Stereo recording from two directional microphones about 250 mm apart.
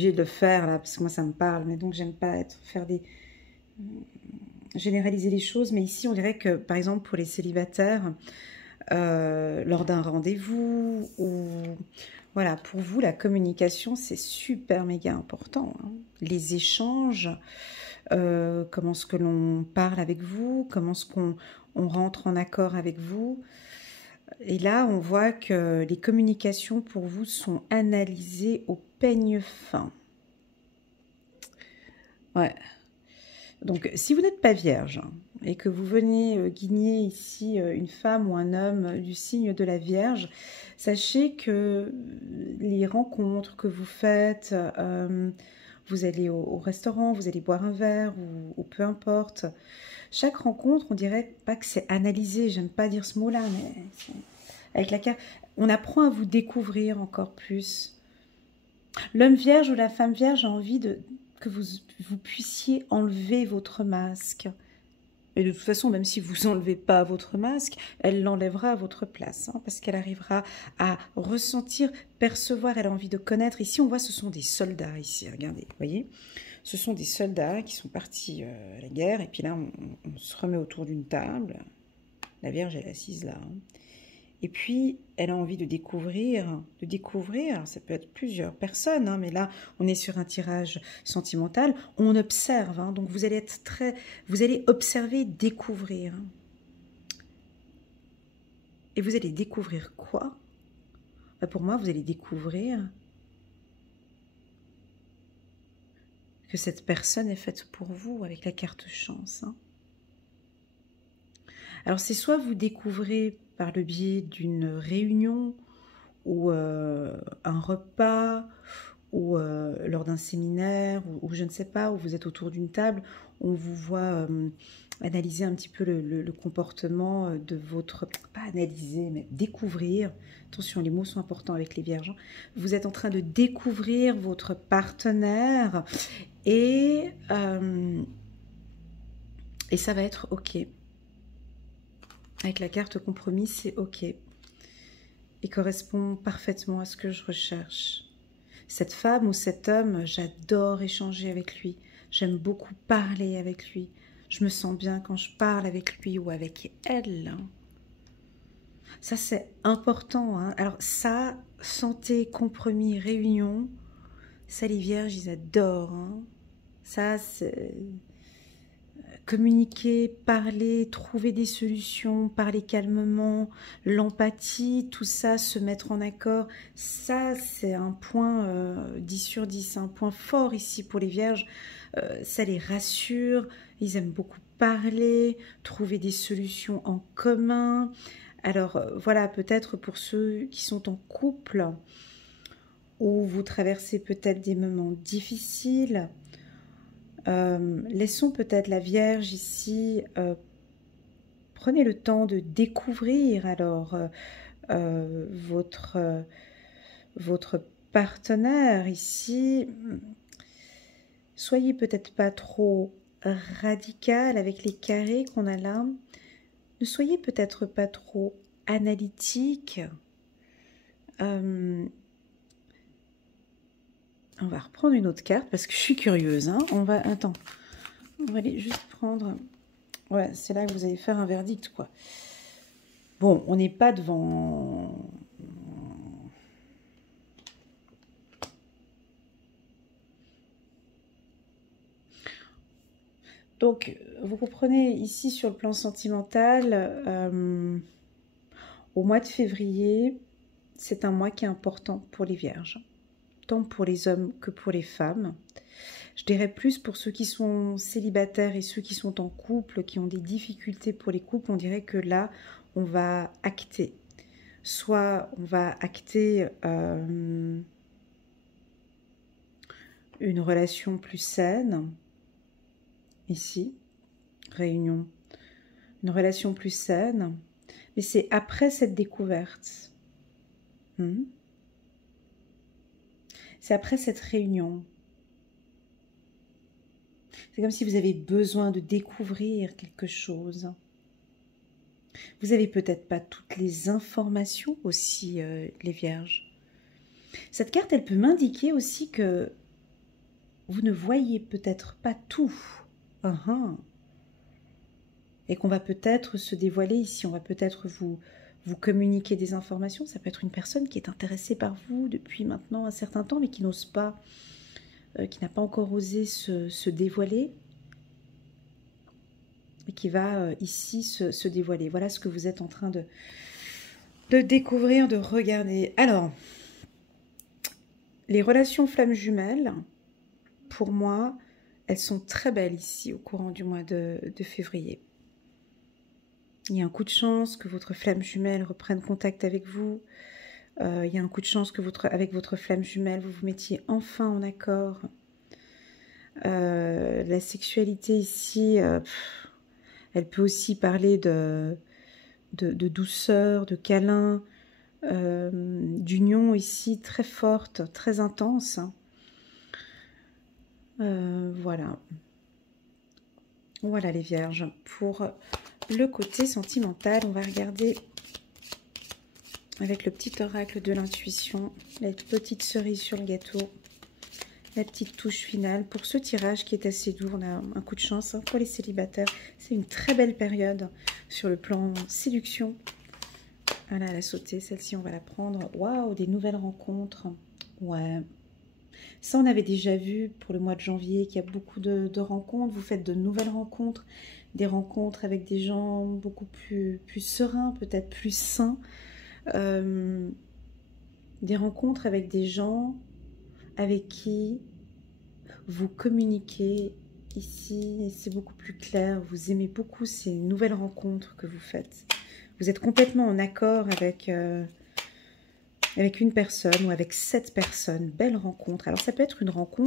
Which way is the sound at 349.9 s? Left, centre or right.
Left.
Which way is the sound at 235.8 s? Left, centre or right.
Left.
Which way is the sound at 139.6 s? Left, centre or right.
Left.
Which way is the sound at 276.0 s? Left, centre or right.
Left.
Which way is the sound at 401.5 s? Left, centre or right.
Left.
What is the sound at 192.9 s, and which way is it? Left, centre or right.
Speech, left.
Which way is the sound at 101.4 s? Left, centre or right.
Left.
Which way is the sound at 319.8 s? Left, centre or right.
Left.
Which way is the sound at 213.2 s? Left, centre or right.
Left.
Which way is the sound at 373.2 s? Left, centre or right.
Left.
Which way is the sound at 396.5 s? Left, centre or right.
Left.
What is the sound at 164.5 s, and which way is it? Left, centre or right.
Speech, left.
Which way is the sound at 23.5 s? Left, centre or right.
Left.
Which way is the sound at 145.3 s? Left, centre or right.
Left.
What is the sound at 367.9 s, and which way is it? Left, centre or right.
Shuffling cards, centre.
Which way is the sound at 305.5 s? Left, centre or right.
Left.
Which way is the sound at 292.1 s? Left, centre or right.
Left.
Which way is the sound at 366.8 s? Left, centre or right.
Left.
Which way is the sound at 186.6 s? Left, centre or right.
Left.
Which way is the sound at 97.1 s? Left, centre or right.
Left.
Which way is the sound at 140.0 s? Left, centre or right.
Left.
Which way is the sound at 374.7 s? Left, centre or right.
Left.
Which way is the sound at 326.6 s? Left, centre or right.
Left.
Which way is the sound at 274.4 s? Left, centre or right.
Left.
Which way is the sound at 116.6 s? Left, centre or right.
Left.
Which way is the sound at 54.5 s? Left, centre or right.
Left.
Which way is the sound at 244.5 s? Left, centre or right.
Left.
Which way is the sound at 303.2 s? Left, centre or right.
Left.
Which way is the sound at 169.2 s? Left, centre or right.
Left.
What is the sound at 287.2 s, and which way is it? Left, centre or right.
A woman's voice, left.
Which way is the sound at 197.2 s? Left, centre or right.
Left.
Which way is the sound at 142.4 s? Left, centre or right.
Left.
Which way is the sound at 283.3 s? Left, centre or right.
Left.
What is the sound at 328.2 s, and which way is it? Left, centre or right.
Speech, left.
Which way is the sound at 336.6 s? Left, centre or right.
Left.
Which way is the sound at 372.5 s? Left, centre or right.
Left.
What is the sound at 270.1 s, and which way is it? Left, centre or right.
Speech, left.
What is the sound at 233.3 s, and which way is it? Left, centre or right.
Speech, left.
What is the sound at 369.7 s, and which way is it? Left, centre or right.
Speech, left.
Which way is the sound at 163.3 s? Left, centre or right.
Left.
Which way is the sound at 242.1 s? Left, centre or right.
Left.